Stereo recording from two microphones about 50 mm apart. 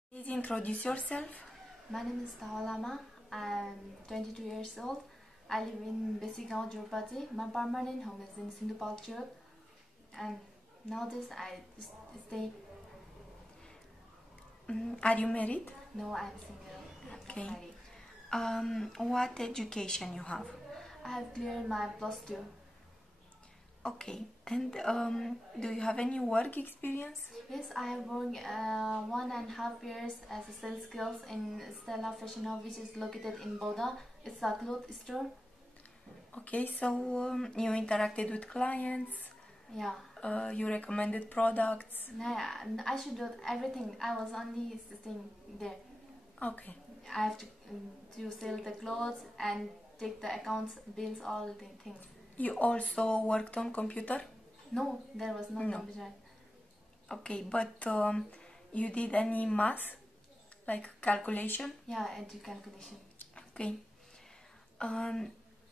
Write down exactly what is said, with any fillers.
Please introduce yourself. My name is Taha Lama. I'm twenty-two years old. I live in Besigaon, Djurgapati. My permanent home is in Sindhupalchok, and nowadays I stay. Mm, are you married? No, I'm single. I'm okay. Not married. Um, what education you have? I have cleared my plus two. Okay, and um, do you have any work experience? Yes, I have worked uh, one and a half years as a sales skills in Stella Fashion House, which is located in Boda. It's a cloth store. Okay, so um, you interacted with clients. Yeah. Uh, you recommended products. Yeah, I should do everything. I was only sitting there. Okay. I have to um, to sell the clothes and take the accounts, bills, all the things. You also worked on computer? No, there was no, no. computer. Okay, but um, you did any math, like calculation? Yeah, I did calculation. Okay. Um,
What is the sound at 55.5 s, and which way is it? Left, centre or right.
Speech, left.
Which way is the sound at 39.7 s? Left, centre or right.
Centre.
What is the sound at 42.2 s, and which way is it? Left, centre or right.
A woman's voice, centre.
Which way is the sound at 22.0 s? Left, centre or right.
Centre.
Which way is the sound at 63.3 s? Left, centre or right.
Left.